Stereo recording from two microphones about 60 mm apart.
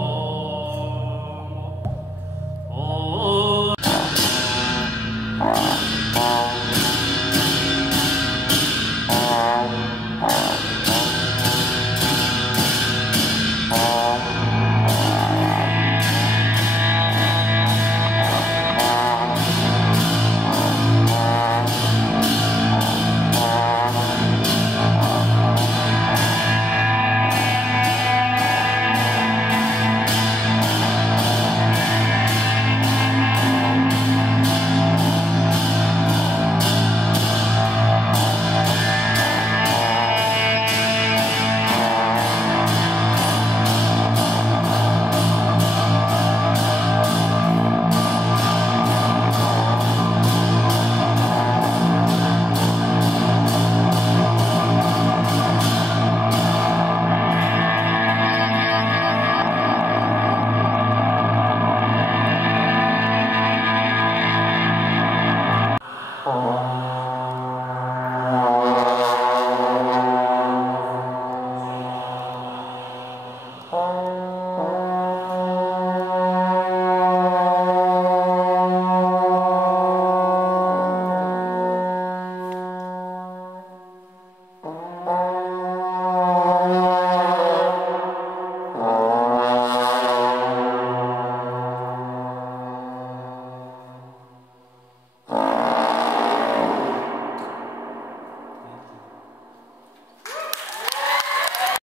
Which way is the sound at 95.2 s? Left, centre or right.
Left.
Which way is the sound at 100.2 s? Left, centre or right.
Left.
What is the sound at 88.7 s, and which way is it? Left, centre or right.
Brass instrument, left.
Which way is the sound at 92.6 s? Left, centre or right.
Left.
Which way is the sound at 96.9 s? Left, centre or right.
Right.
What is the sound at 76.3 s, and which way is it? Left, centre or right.
Music, left.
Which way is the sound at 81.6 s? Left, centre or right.
Left.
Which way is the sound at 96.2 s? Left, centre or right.
Left.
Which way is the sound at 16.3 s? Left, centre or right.
Right.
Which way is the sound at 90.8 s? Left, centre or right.
Right.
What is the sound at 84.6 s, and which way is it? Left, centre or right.
Music, left.